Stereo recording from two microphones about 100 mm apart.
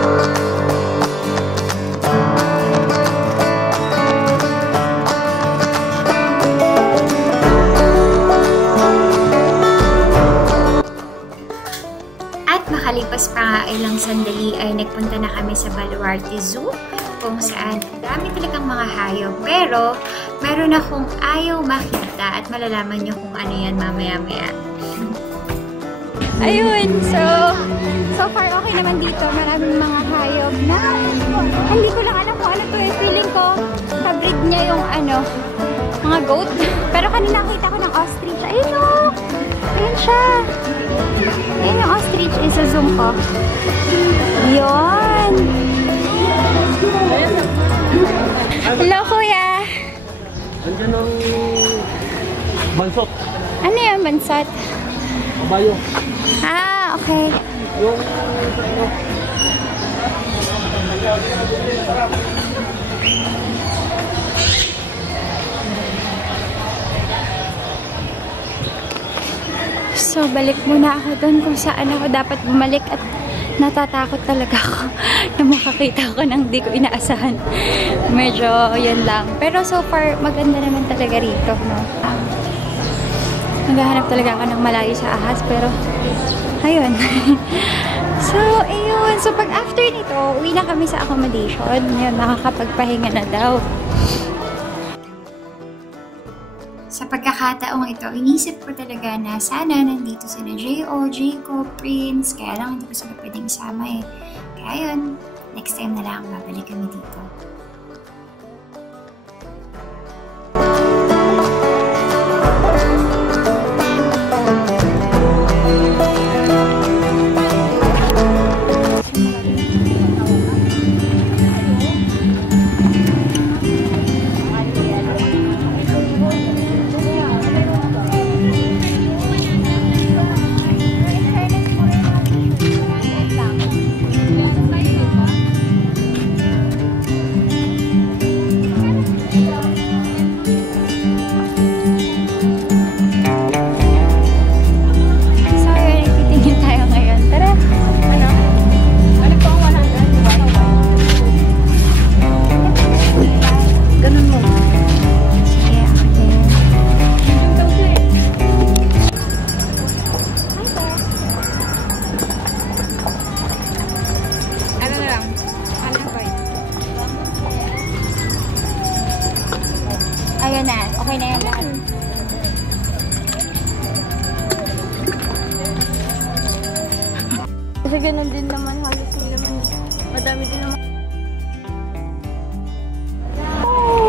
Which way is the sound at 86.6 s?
15° left (ahead or behind).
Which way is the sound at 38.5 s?
20° left (ahead or behind).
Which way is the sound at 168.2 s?
20° left (ahead or behind).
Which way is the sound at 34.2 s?
20° left (ahead or behind).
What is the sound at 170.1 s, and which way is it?
Music, 15° right (ahead or behind).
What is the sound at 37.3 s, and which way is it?
Speech, 30° left (ahead or behind).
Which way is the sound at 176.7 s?
15° right (ahead or behind).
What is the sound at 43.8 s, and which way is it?
Music, 20° left (ahead or behind).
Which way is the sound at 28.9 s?
25° left (ahead or behind).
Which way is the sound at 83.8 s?
10° left (ahead or behind).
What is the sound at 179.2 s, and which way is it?
Music, 15° left (ahead or behind).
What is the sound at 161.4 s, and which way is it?
Music, 20° left (ahead or behind).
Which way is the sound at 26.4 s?
10° left (ahead or behind).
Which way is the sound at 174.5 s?
20° left (ahead or behind).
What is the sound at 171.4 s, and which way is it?
Music, 15° left (ahead or behind).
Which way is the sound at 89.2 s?
Centre (ahead or behind).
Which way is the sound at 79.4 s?
5° left (ahead or behind).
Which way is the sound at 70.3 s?
15° left (ahead or behind).